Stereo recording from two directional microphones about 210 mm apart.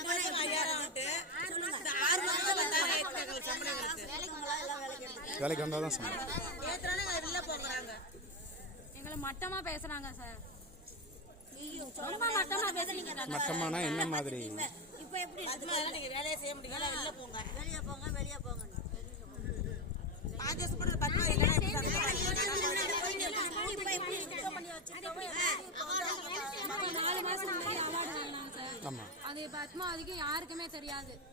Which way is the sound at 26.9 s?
30° right (ahead or behind).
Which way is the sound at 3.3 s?
45° left (ahead or behind).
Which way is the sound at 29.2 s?
20° right (ahead or behind).